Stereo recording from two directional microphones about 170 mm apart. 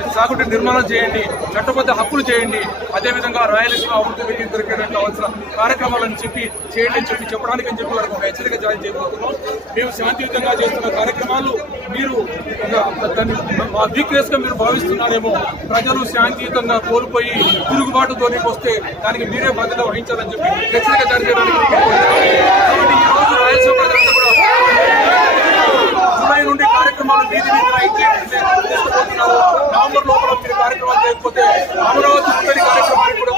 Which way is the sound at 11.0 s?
35° right (ahead or behind).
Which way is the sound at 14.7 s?
25° left (ahead or behind).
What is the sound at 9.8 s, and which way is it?
Speech, 50° right (ahead or behind).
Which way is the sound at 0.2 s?
5° right (ahead or behind).